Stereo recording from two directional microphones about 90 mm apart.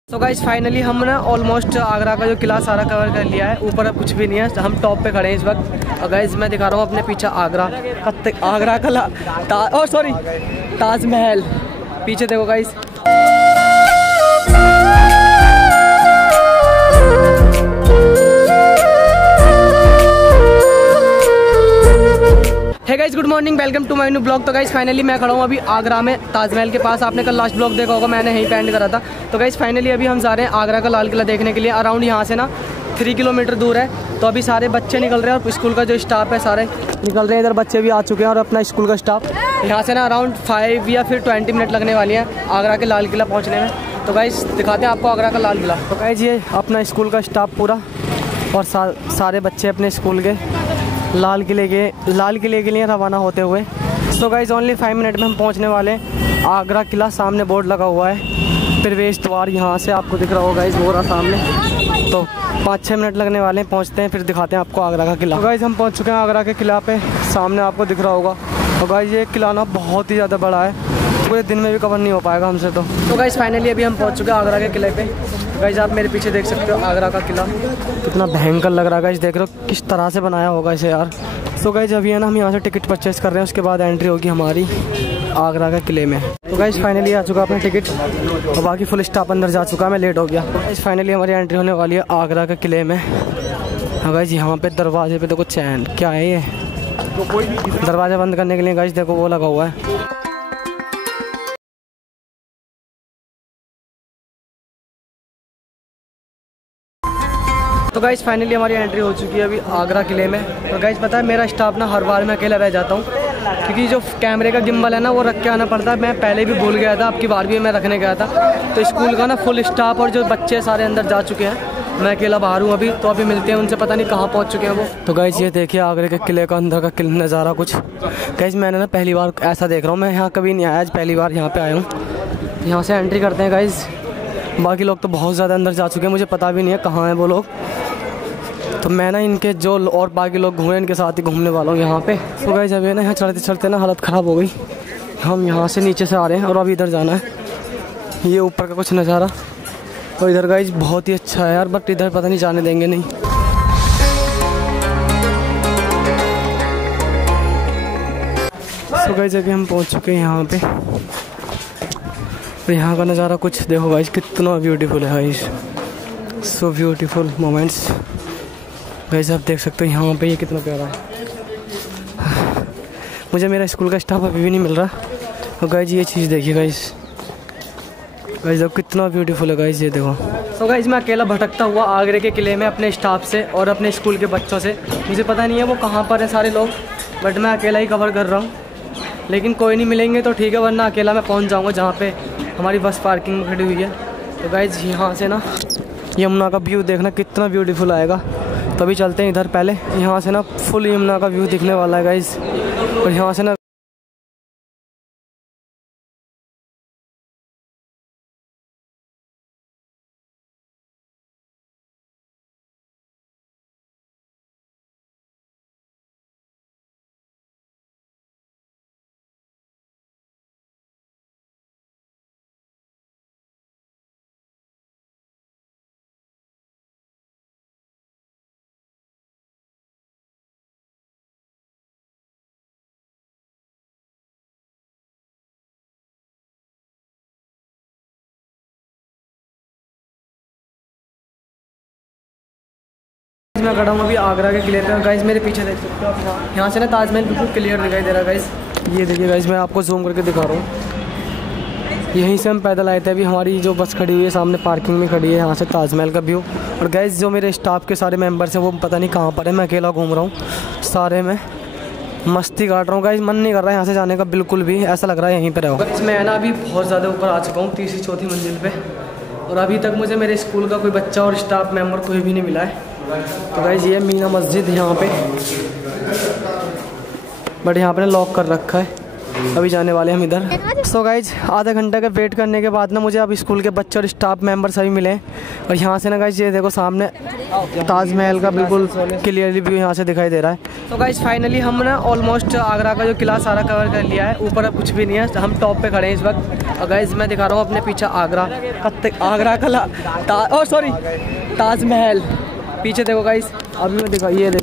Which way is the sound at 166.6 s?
35° left (ahead or behind).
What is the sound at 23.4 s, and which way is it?
Speech, centre (ahead or behind).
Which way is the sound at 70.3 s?
35° left (ahead or behind).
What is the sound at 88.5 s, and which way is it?
Speech, 30° left (ahead or behind).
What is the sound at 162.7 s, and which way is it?
A man's voice, 15° left (ahead or behind).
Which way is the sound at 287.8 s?
5° left (ahead or behind).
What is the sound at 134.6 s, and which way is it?
Speech, 40° left (ahead or behind).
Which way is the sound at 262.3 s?
15° left (ahead or behind).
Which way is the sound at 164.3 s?
20° left (ahead or behind).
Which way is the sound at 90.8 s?
40° left (ahead or behind).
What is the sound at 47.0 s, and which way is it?
Speech, 30° left (ahead or behind).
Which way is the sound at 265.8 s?
Centre (ahead or behind).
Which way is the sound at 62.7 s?
35° left (ahead or behind).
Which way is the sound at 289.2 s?
30° left (ahead or behind).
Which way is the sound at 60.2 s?
Centre (ahead or behind).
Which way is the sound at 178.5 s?
40° left (ahead or behind).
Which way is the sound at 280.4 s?
45° left (ahead or behind).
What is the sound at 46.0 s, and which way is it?
Speech, 25° left (ahead or behind).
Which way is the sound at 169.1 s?
25° left (ahead or behind).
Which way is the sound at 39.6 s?
5° left (ahead or behind).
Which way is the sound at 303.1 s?
5° left (ahead or behind).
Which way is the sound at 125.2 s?
25° left (ahead or behind).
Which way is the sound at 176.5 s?
5° left (ahead or behind).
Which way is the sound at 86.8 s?
25° left (ahead or behind).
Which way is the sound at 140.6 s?
40° left (ahead or behind).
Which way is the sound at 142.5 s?
35° left (ahead or behind).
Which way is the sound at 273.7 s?
25° left (ahead or behind).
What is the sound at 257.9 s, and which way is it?
A man's voice, 35° left (ahead or behind).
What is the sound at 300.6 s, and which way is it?
Speech, 15° left (ahead or behind).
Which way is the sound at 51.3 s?
35° left (ahead or behind).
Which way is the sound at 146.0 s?
15° left (ahead or behind).